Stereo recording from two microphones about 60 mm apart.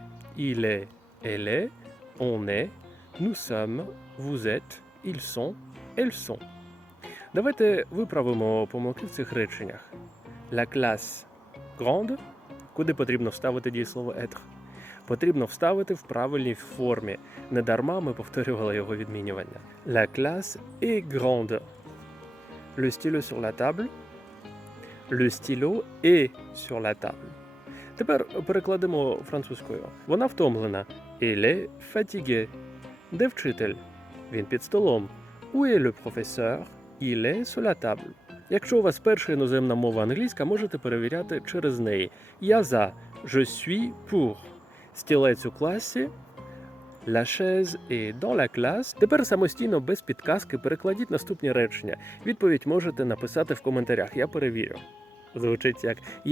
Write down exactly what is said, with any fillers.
Il est, elle est, on est, nous sommes, vous êtes, ils sont, elles sont. Давайте виправимо помилки в цих реченнях. La classe grande. Куди потрібно вставити дієслово être? Потрібно вставити в правильній формі. Недарма ми повторювали його відмінювання. La classe est grande. Le stylo sur la table. Le stylo est sur la table. Тепер перекладемо французькою. Вона втомлена. Elle est fatiguée. Де вчитель? Він під столом. Où est le professeur? Il est sur la table. Якщо у вас перша іноземна мова англійська, можете перевіряти через неї. Я за. Je suis pour. Стілець у класі. La chaise est dans la classe. Тепер самостійно, без підказки, перекладіть наступні речення. Відповідь можете написати в коментарях, я перевірю. Звучить як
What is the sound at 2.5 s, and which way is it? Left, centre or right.
Speech, left.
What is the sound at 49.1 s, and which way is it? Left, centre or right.
Speech, left.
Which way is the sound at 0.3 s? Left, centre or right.
Left.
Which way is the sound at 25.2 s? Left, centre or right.
Left.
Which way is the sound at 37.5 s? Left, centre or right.
Left.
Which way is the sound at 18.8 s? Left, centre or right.
Left.